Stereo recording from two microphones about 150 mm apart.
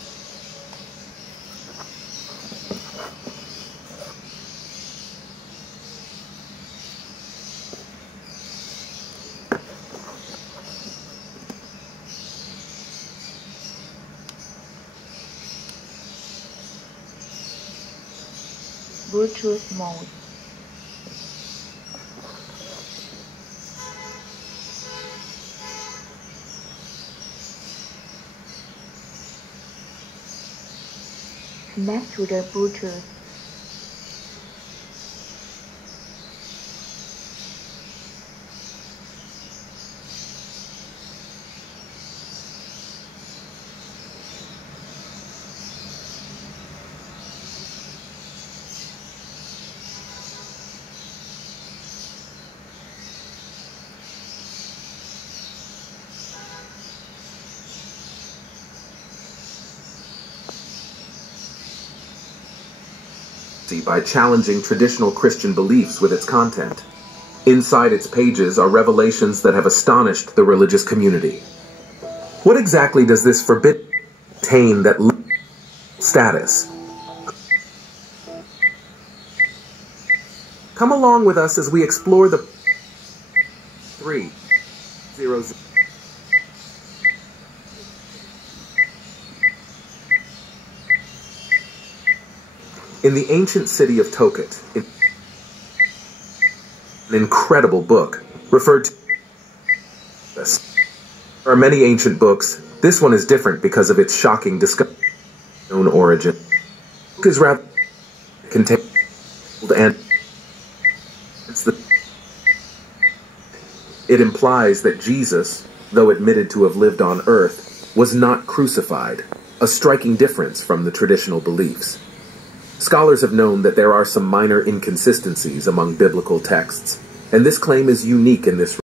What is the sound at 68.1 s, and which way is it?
Speech, 15° right (ahead or behind).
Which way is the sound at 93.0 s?
10° right (ahead or behind).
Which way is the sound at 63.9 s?
20° right (ahead or behind).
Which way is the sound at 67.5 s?
Centre (ahead or behind).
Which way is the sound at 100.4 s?
10° right (ahead or behind).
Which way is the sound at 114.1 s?
15° right (ahead or behind).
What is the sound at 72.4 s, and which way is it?
Speech, 15° right (ahead or behind).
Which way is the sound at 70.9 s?
20° right (ahead or behind).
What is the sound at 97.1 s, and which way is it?
Speech, 15° right (ahead or behind).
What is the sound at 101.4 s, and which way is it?
Speech, 10° right (ahead or behind).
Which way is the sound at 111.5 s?
10° right (ahead or behind).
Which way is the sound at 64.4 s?
20° right (ahead or behind).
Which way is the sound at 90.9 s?
10° right (ahead or behind).